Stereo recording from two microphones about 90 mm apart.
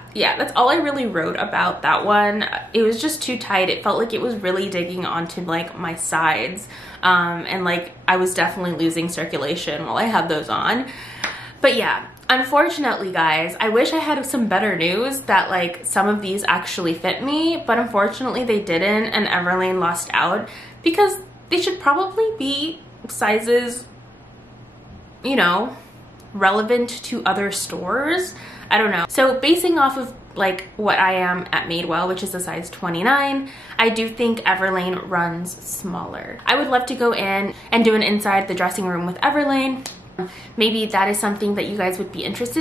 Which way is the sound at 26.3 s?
20° right (ahead or behind).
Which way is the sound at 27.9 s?
Centre (ahead or behind).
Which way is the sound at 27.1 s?
10° right (ahead or behind).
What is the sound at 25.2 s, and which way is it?
A woman's voice, 5° left (ahead or behind).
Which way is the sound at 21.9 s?
5° left (ahead or behind).